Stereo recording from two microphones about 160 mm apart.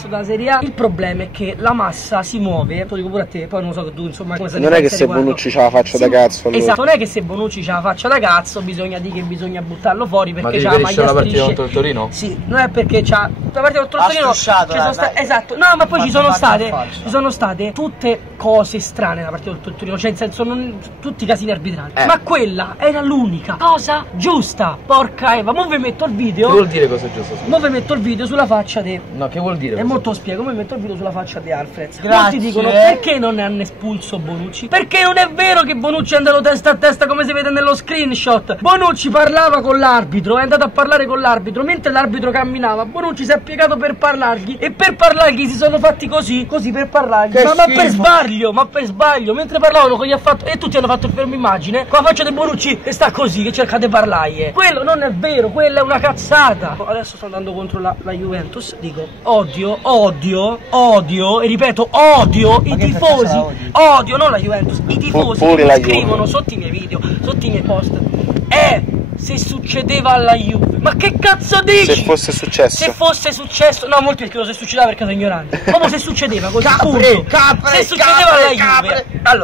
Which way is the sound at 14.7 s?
15° right (ahead or behind).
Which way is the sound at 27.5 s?
5° right (ahead or behind).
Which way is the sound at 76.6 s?
25° right (ahead or behind).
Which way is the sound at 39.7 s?
5° right (ahead or behind).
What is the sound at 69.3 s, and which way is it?
A man's voice, 10° right (ahead or behind).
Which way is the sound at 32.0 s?
30° right (ahead or behind).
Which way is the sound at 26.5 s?
15° left (ahead or behind).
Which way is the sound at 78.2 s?
10° right (ahead or behind).